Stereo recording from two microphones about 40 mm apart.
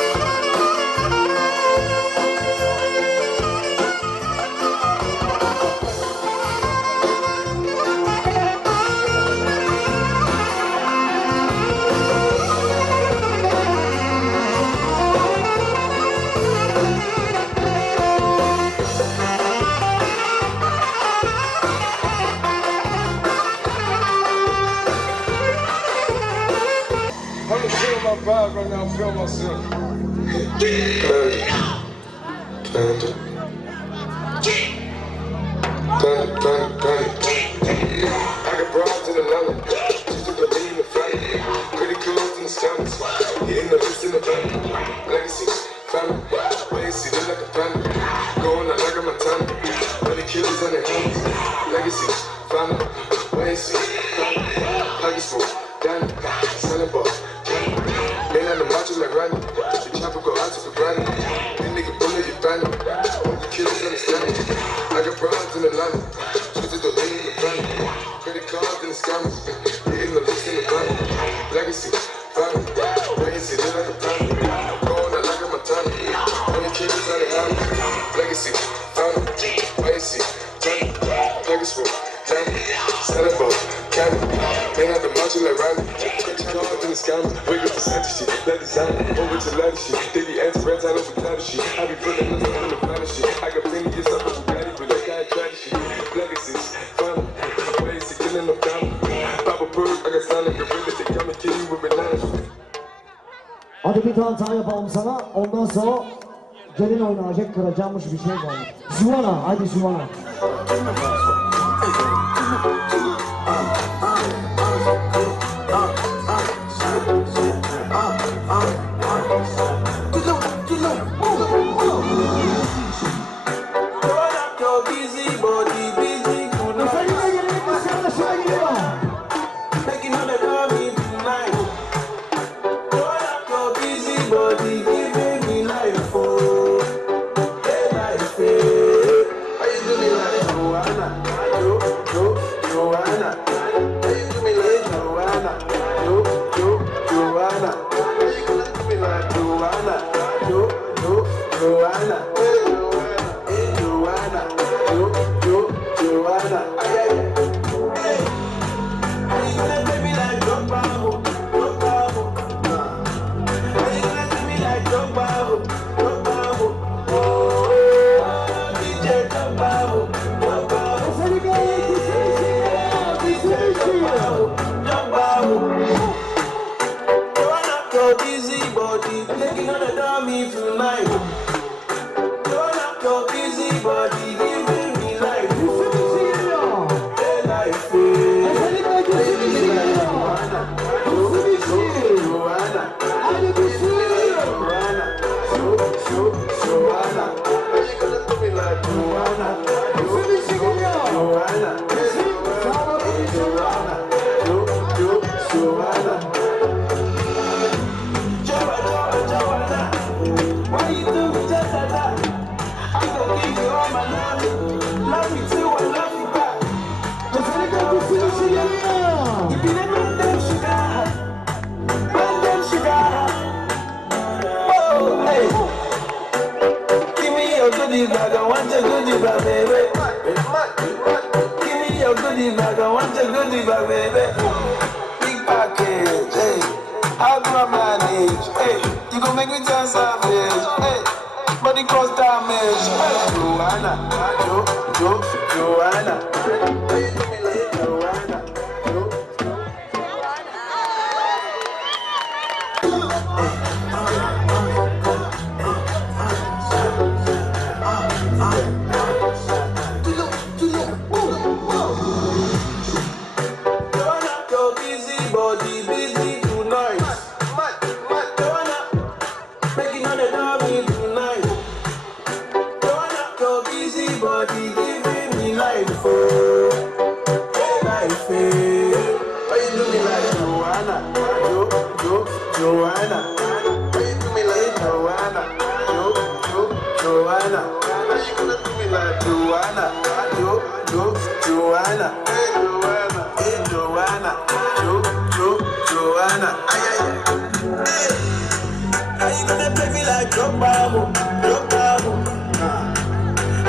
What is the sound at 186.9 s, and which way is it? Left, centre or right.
Music, centre.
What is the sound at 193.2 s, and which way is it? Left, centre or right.
Music, centre.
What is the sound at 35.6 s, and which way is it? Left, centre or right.
Music, centre.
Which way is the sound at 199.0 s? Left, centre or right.
Centre.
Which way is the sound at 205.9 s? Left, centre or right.
Centre.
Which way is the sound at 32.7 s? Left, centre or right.
Centre.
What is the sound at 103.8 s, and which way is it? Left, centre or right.
A man's voice, centre.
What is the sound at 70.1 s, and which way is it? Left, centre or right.
Music, centre.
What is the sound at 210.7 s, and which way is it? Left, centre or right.
Music, centre.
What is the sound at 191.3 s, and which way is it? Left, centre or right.
Music, centre.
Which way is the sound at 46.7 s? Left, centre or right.
Centre.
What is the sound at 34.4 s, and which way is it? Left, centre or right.
Speech, centre.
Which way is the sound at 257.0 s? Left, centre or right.
Centre.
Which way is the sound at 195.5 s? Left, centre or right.
Centre.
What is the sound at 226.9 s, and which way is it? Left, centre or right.
Music, centre.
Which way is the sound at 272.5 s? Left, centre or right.
Centre.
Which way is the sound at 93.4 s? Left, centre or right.
Centre.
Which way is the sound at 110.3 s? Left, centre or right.
Centre.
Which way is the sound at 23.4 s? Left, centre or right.
Centre.